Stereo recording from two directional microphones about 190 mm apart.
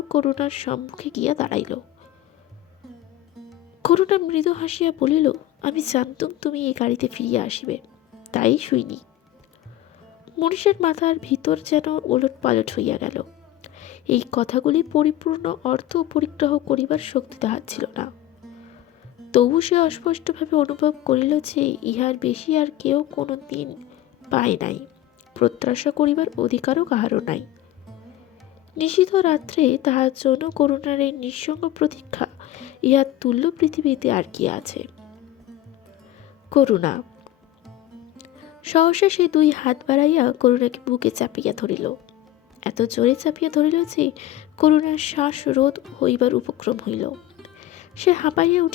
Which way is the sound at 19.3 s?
30° left (ahead or behind).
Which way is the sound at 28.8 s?
30° left (ahead or behind).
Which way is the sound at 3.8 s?
30° left (ahead or behind).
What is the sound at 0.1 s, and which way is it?
Speech, 30° left (ahead or behind).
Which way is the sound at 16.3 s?
30° left (ahead or behind).